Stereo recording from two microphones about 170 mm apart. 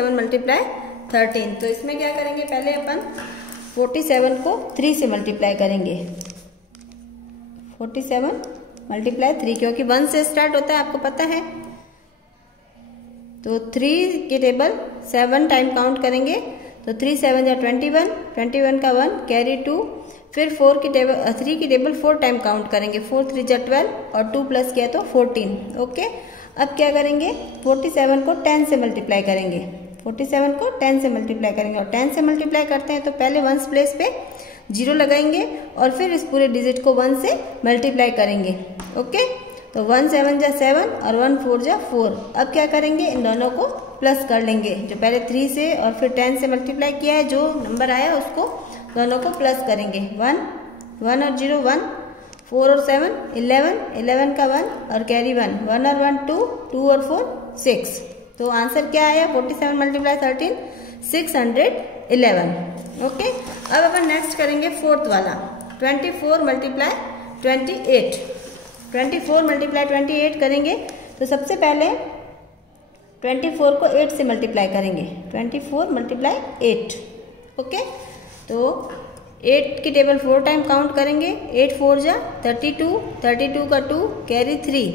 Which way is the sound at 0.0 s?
70° left (ahead or behind).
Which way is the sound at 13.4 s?
50° left (ahead or behind).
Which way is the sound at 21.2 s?
55° left (ahead or behind).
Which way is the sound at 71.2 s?
45° left (ahead or behind).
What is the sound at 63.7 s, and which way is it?
A woman's voice, 65° left (ahead or behind).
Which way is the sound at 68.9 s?
55° left (ahead or behind).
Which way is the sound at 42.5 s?
50° left (ahead or behind).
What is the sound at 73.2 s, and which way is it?
A woman's voice, 45° left (ahead or behind).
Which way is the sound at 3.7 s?
55° left (ahead or behind).